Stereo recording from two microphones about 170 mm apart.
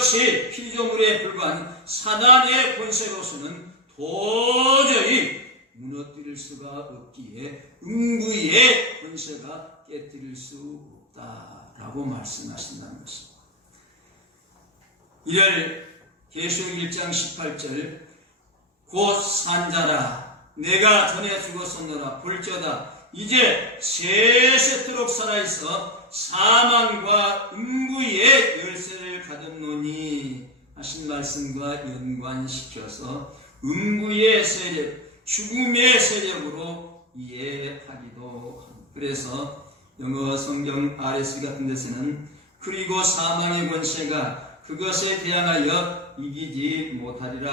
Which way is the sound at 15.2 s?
35° right (ahead or behind).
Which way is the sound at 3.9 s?
35° right (ahead or behind).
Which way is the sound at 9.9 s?
35° right (ahead or behind).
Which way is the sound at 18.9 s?
35° right (ahead or behind).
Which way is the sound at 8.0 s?
35° right (ahead or behind).